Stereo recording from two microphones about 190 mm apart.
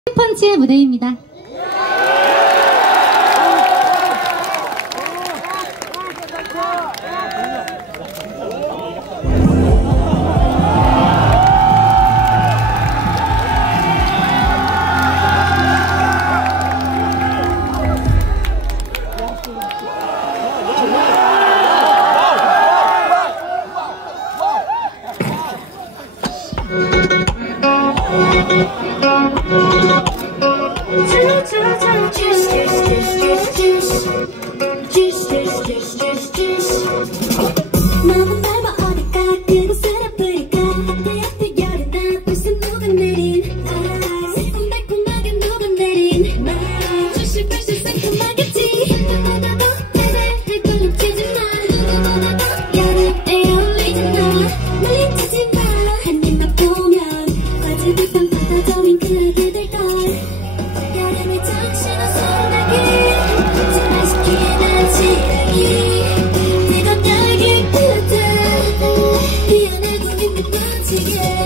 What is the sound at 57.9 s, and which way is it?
Music, 40° left (ahead or behind).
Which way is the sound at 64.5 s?
40° left (ahead or behind).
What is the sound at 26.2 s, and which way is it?
Music, 55° left (ahead or behind).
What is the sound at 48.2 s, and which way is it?
Music, 40° left (ahead or behind).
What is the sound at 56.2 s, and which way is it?
Music, 40° left (ahead or behind).